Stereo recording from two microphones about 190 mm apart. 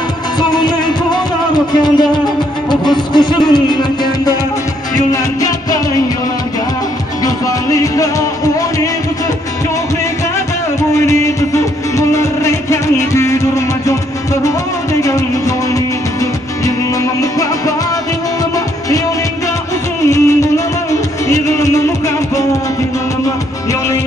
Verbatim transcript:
Sonundan ko'lar o'kanda, o'qiz qo'shilmaganda, yo'llarga qarang yo'llarga, go'zallikda o'ynaysiz, yo'qlikda o'ynaysiz, bular ekan kuydirma jon, sarvo degan joyingiz, yig'lama muhabbat, yig'lama, yoningda uzun bo'laman, yig'lama muhabbat, yig'lama, yoning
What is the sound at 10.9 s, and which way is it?
Music, 15° left (ahead or behind).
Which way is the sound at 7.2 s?
15° left (ahead or behind).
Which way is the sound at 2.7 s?
25° left (ahead or behind).